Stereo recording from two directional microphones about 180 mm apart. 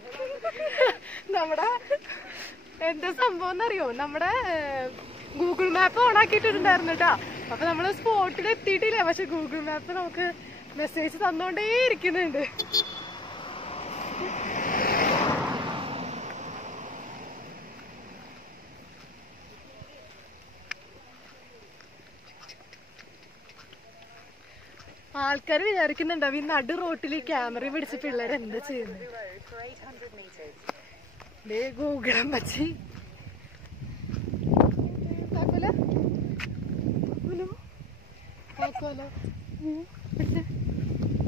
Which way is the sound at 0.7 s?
10° left (ahead or behind).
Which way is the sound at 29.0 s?
20° right (ahead or behind).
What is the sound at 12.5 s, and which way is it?
Vehicle, 20° left (ahead or behind).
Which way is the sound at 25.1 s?
5° left (ahead or behind).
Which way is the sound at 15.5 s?
25° right (ahead or behind).